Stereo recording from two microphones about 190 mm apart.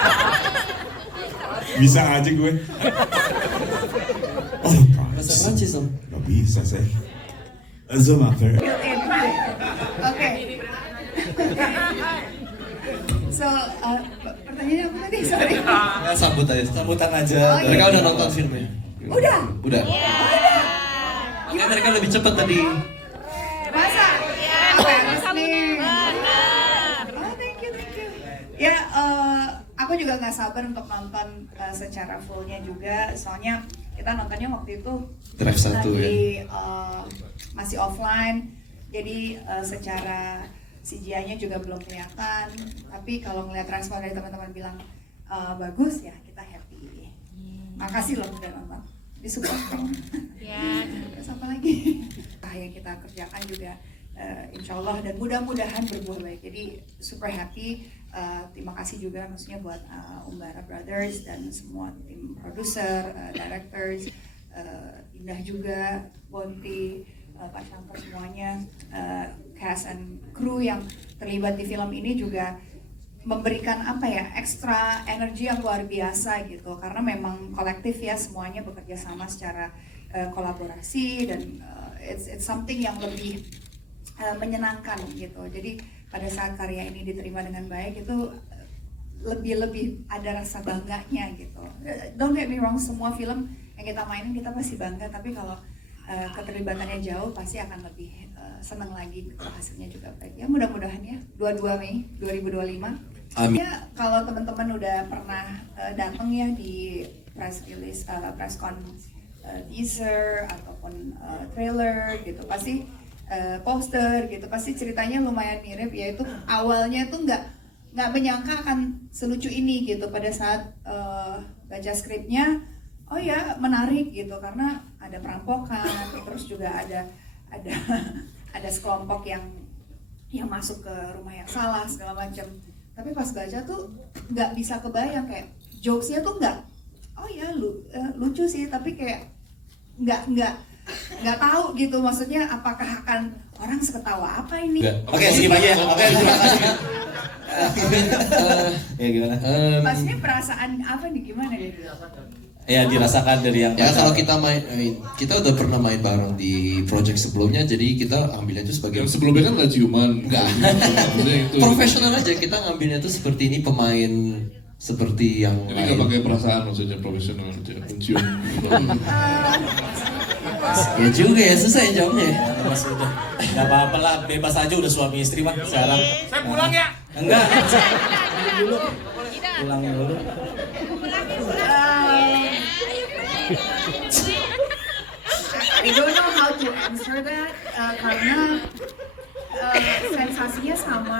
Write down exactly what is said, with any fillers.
Bisa aja gue. Oh, bahasa Prancis dong. Gak bisa saya. The matter. Oke. So, uh, pertanyaannya apa tadi? Sorry. Ya, sambut aja, sambutan aja. Oh, mereka iya. Udah nonton filmnya. Udah? Udah. Yeah. Oh, udah. Makanya mereka lebih cepat tadi. Masa? Iya. Oh, thank you, thank you. Ya, uh, aku juga nggak sabar untuk nonton uh, secara fullnya juga. Soalnya kita nontonnya waktu itu drive satu ya. Uh, masih offline. Jadi uh, secara C G I-nya juga belum kelihatan, tapi kalau ngeliat respon dari teman-teman bilang uh, bagus ya kita happy. Hmm. Makasih loh udah nonton, disupport dong. Ya. Terus apa lagi? Nah, yang kita kerjakan juga uh, insya Allah dan mudah-mudahan berbuah baik. Jadi super happy. Uh, terima kasih juga maksudnya buat uh, Umbara Brothers dan semua tim produser, uh, directors, uh, Indah juga, Bonti, uh, Pak Shankar semuanya. Uh, cast and crew yang terlibat di film ini juga memberikan apa ya ekstra energi yang luar biasa gitu karena memang kolektif ya semuanya bekerja sama secara uh, kolaborasi dan uh, it's it's something yang lebih uh, menyenangkan gitu. Jadi pada saat karya ini diterima dengan baik itu lebih-lebih ada rasa bangganya gitu. Don't get me wrong, semua film yang kita mainin kita pasti bangga, tapi kalau uh, keterlibatannya jauh pasti akan lebih senang lagi kalau hasilnya juga baik ya, mudah-mudahan ya dua puluh dua Mei dua ribu dua puluh lima. Amin. Ya kalau teman-teman udah pernah uh, datang ya di press release, uh, press con uh, teaser ataupun uh, trailer gitu pasti uh, poster gitu pasti ceritanya lumayan mirip, yaitu awalnya tuh nggak nggak menyangka akan selucu ini gitu pada saat uh, baca skripnya. Oh ya menarik gitu karena ada perampokan terus juga ada ada ada sekelompok yang yang masuk ke rumah yang salah segala macam. Tapi pas baca tuh nggak bisa kebayang kayak jokesnya tuh nggak, oh ya lu, uh, lucu sih tapi kayak nggak nggak nggak tahu gitu maksudnya apakah akan orang seketawa apa ini. Oke okay, skip aja. Oke terima kasih. Ya gimana? Maksudnya perasaan apa nih gimana nih? Ya dirasakan dari yang ya kalau kita main kita udah pernah main bareng di project sebelumnya jadi kita ambilnya itu sebagai yang sebelumnya kan nggak ciuman nggak profesional aja kita ngambilnya itu seperti ini pemain seperti yang jadi nggak pakai perasaan maksudnya profesional aja mencium. Ya juga ya susah ya jawabnya ya. Mas udah nggak apa-apa lah bebas aja udah suami istri mah sekarang. Saya pulang ya? Enggak. Dulu pulang dulu. I don't know how to answer that uh, karena uh, sensasinya sama.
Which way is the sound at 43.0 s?
40° left (ahead or behind).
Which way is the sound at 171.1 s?
45° left (ahead or behind).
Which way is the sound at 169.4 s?
15° left (ahead or behind).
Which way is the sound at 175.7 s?
20° left (ahead or behind).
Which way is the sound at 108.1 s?
40° left (ahead or behind).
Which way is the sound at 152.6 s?
45° left (ahead or behind).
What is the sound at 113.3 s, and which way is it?
A woman's voice, 40° left (ahead or behind).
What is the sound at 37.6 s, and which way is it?
Speech, 45° left (ahead or behind).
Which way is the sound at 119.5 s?
40° left (ahead or behind).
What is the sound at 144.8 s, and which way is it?
Speech, 45° left (ahead or behind).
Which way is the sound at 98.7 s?
40° left (ahead or behind).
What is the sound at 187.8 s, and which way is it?
Speech, 50° left (ahead or behind).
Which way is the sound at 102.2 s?
45° left (ahead or behind).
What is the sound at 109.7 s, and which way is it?
A woman's voice, 40° left (ahead or behind).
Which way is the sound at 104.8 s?
40° left (ahead or behind).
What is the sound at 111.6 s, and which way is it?
A woman's voice, 40° left (ahead or behind).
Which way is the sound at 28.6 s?
40° left (ahead or behind).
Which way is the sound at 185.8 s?
50° left (ahead or behind).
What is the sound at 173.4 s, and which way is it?
A man's voice, 40° left (ahead or behind).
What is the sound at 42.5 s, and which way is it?
A woman's voice, 65° left (ahead or behind).